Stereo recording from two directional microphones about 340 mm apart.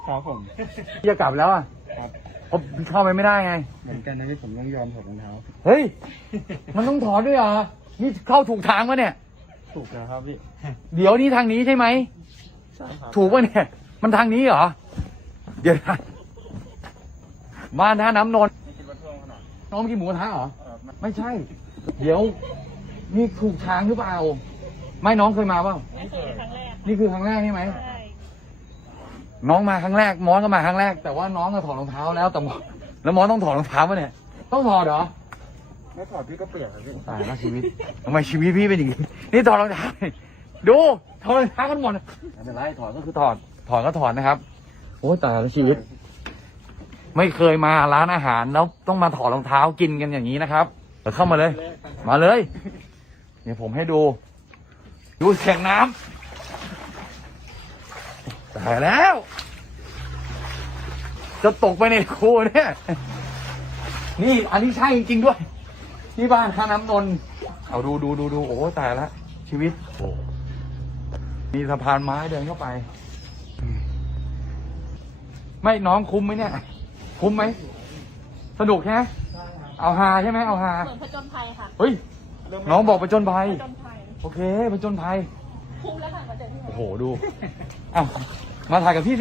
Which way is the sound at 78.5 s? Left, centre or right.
Centre.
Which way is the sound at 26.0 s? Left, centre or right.
Centre.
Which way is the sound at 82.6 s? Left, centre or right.
Centre.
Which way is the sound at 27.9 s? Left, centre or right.
Right.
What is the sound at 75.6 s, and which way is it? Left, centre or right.
A man's voice, centre.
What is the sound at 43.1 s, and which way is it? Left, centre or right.
A man's voice, centre.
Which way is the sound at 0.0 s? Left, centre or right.
Right.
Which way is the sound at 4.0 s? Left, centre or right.
Right.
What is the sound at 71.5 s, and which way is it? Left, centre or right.
A man's voice, centre.